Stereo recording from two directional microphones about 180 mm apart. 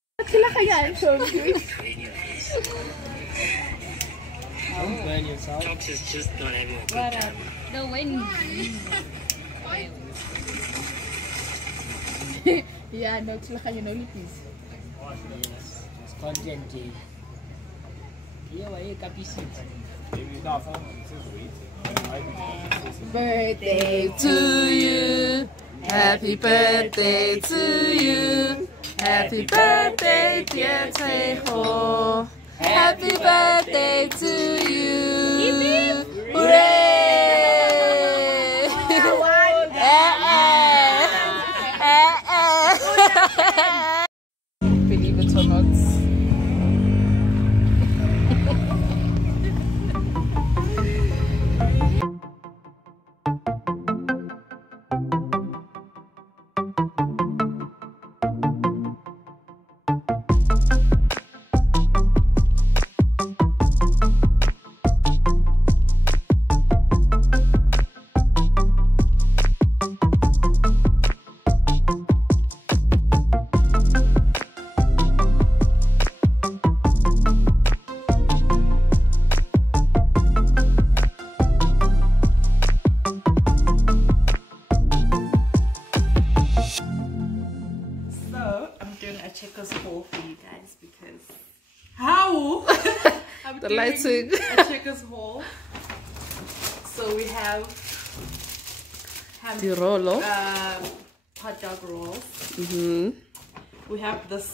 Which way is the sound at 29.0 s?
15° left (ahead or behind).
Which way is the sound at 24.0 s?
25° left (ahead or behind).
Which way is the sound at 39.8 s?
20° left (ahead or behind).